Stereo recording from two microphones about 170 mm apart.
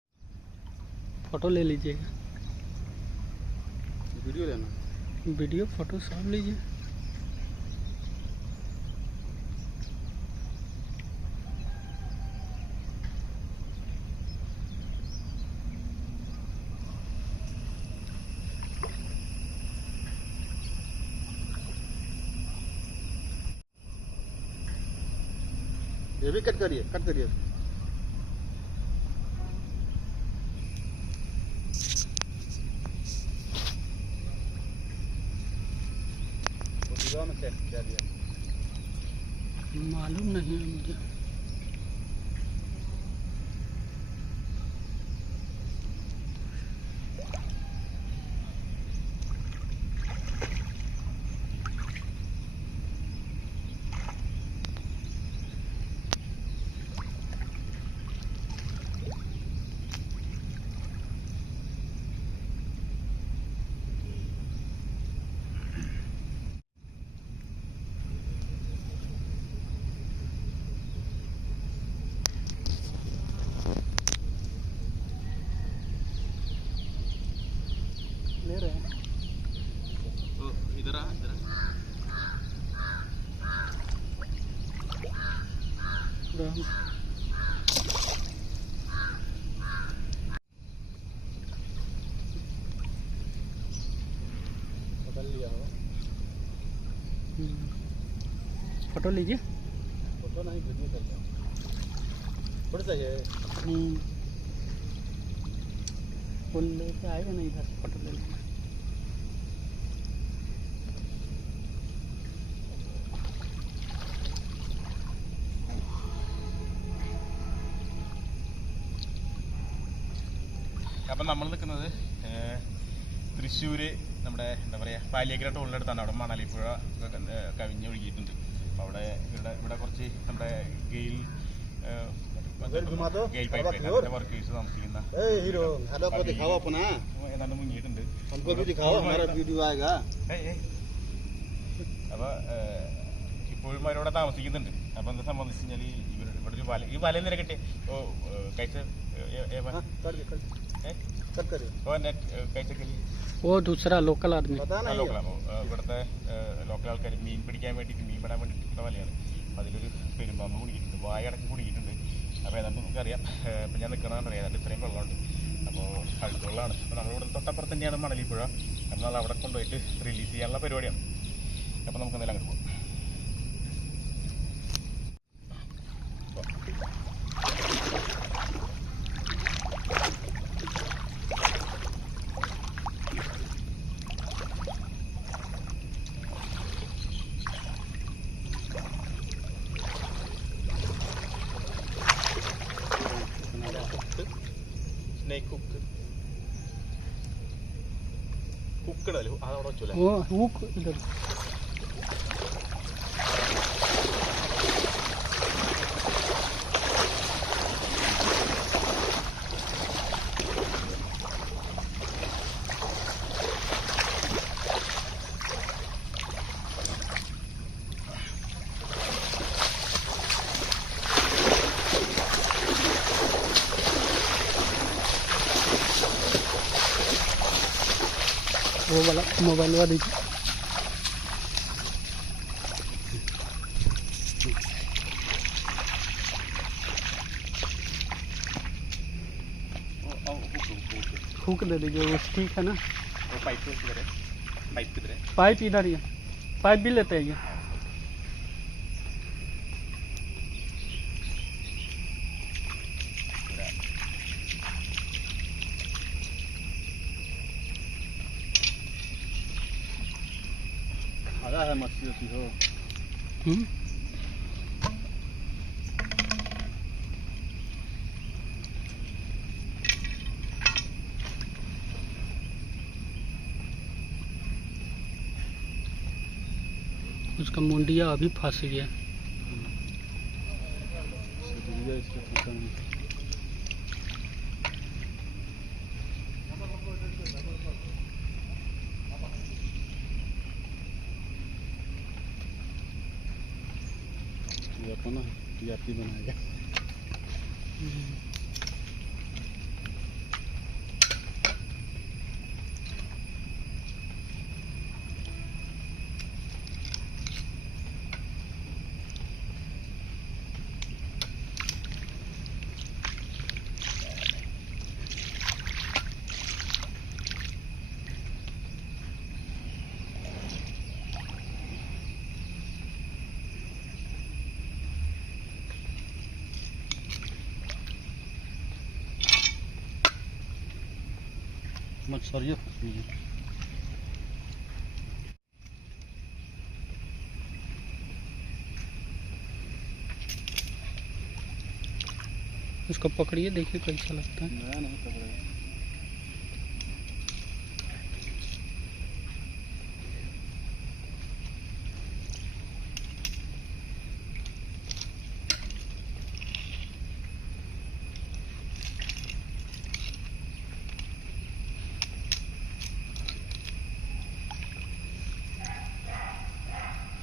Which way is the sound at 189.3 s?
5° right (ahead or behind).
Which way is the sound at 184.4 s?
5° left (ahead or behind).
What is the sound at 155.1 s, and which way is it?
Speech, centre (ahead or behind).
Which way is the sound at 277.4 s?
5° left (ahead or behind).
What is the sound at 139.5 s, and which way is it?
Speech, 25° right (ahead or behind).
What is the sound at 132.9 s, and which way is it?
Speech, 15° right (ahead or behind).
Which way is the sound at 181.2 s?
10° right (ahead or behind).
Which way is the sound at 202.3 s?
5° right (ahead or behind).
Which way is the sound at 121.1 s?
Centre (ahead or behind).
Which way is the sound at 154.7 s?
20° right (ahead or behind).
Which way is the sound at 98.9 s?
15° right (ahead or behind).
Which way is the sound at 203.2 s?
Centre (ahead or behind).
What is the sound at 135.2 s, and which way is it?
Speech, 20° right (ahead or behind).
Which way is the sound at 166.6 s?
Centre (ahead or behind).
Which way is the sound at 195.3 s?
Centre (ahead or behind).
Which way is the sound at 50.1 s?
5° right (ahead or behind).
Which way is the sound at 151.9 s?
Centre (ahead or behind).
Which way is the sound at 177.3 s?
Centre (ahead or behind).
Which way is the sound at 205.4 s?
Centre (ahead or behind).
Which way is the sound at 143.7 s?
Centre (ahead or behind).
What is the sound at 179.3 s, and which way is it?
Boat, centre (ahead or behind).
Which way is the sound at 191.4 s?
5° left (ahead or behind).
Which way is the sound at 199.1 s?
Centre (ahead or behind).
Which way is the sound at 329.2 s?
5° left (ahead or behind).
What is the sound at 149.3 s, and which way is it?
Speech, centre (ahead or behind).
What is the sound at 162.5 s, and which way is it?
Speech, centre (ahead or behind).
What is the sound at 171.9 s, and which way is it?
Speech, centre (ahead or behind).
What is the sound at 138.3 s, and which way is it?
Speech, 70° right (ahead or behind).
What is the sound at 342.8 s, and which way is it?
Speech, 5° right (ahead or behind).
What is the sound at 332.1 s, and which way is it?
Speech, 50° left (ahead or behind).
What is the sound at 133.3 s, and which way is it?
Speech, 5° left (ahead or behind).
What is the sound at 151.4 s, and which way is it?
Speech, 20° right (ahead or behind).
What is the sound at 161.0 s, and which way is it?
Vehicle, centre (ahead or behind).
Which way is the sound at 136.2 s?
60° right (ahead or behind).